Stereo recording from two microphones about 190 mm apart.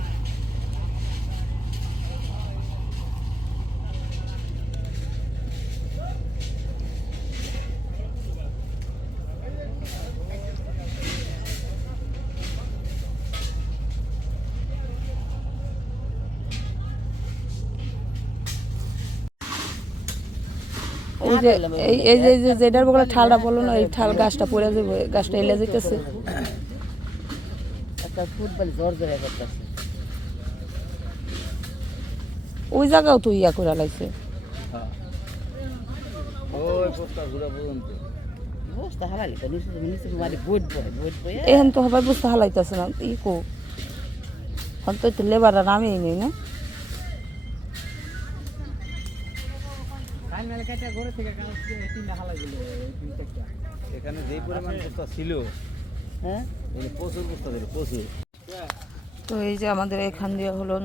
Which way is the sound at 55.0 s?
60° left (ahead or behind).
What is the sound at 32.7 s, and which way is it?
Speech, 10° right (ahead or behind).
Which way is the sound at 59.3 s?
5° left (ahead or behind).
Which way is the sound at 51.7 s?
60° right (ahead or behind).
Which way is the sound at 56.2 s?
40° left (ahead or behind).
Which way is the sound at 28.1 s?
40° left (ahead or behind).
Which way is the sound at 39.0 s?
35° left (ahead or behind).